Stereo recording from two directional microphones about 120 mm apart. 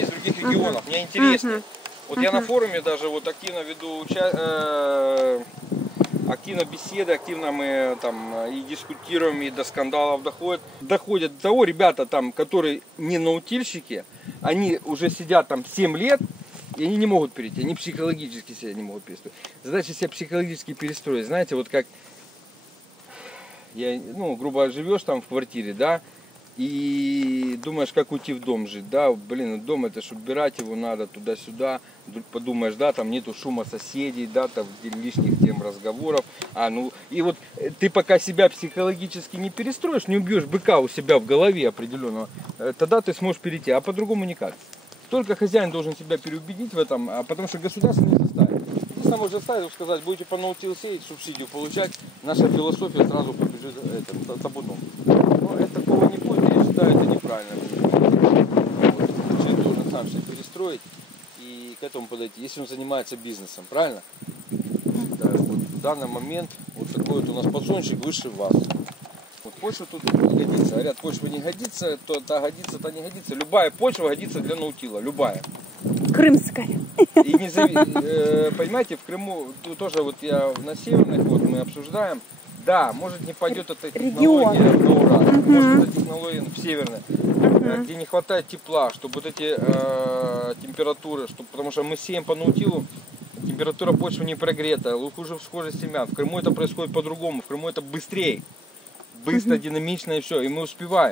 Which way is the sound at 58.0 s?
55° left (ahead or behind).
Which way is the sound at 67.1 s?
35° left (ahead or behind).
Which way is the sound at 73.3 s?
15° left (ahead or behind).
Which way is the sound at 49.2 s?
45° left (ahead or behind).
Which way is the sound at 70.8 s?
35° left (ahead or behind).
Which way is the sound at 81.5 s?
10° left (ahead or behind).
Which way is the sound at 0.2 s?
20° left (ahead or behind).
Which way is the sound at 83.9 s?
25° left (ahead or behind).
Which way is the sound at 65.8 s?
20° left (ahead or behind).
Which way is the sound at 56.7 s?
20° left (ahead or behind).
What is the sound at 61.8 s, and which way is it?
Speech, 45° left (ahead or behind).